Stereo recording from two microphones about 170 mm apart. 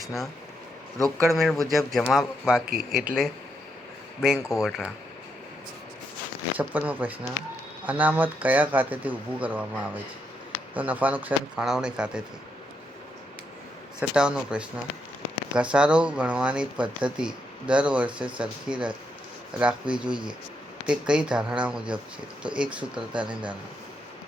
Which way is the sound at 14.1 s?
5° right (ahead or behind).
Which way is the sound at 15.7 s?
5° right (ahead or behind).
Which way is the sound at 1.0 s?
Centre (ahead or behind).